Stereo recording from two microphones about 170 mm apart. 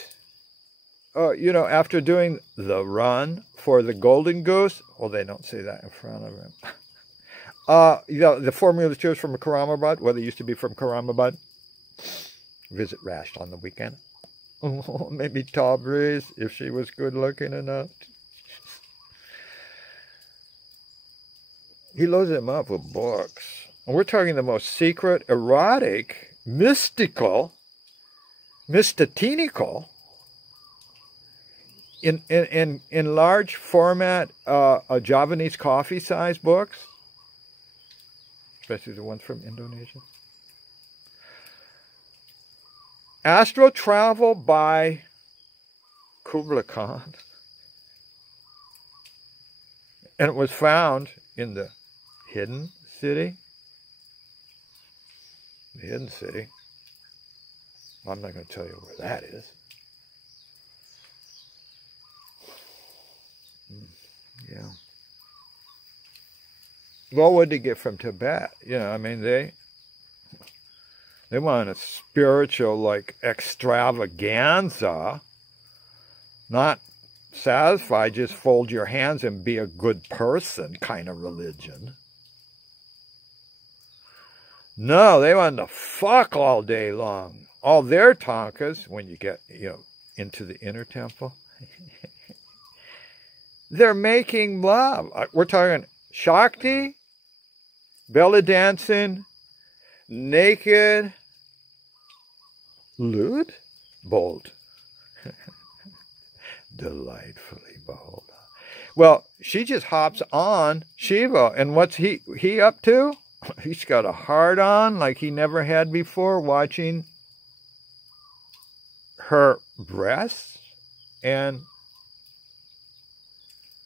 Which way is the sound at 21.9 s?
20° left (ahead or behind).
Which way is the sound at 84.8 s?
15° left (ahead or behind).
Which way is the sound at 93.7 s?
15° left (ahead or behind).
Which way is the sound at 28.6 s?
15° left (ahead or behind).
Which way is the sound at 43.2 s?
15° left (ahead or behind).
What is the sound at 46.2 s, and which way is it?
Speech, 15° left (ahead or behind).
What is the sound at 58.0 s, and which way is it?
Speech, 20° left (ahead or behind).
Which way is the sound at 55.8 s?
15° left (ahead or behind).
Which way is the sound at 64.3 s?
15° left (ahead or behind).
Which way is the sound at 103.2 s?
15° left (ahead or behind).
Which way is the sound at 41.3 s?
15° left (ahead or behind).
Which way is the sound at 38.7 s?
15° left (ahead or behind).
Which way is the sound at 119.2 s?
10° left (ahead or behind).